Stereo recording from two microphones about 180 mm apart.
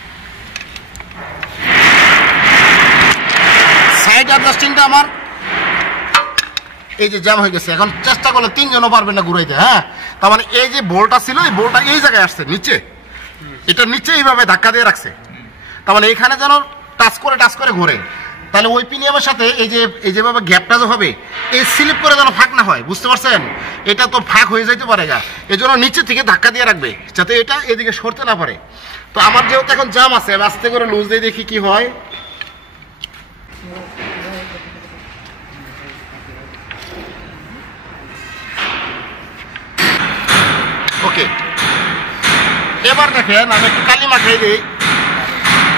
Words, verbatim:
Side অ্যাডজাস্টিংটা আমার এই যে জ্যাম হয়ে গেছে, এখন চেষ্টা করলে তিনজনও পারবেন না ঘুরাইতে। হ্যাঁ, তার মানে এই যে বোল্টটা ছিল এই বোল্টটা এই জায়গায় আসছে নিচে, এটা নিচে এইভাবে ধাক্কা দিয়ে রাখছে, তার মানে এখানে যেন টাচ করে টাচ করে ঘোরে, তাহলে ওই পিনিয়ামের সাথে এই যে এই যেভাবে গ্যাপটা যে হবে এই স্লিপ করে যেন ফাঁক না হয়, বুঝতে পারছেন? এটা তো ফাঁক হয়ে যাইতে পারে গা, এই জন্য নিচে থেকে ধাক্কা দিয়ে রাখবে যাতে এটা এদিকে সরতে না পারে। তো আমার যেহেতু এখন জাম আছে, আস্তে করে লুজ দিয়ে দেখি কি হয়। ওকে, এবার দেখেন আমি একটু কালি মাখাই দিই।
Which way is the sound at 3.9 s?
45° left (ahead or behind).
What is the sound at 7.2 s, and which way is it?
A man's voice, 25° left (ahead or behind).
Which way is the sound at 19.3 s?
20° left (ahead or behind).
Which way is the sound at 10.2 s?
10° left (ahead or behind).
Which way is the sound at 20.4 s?
Centre (ahead or behind).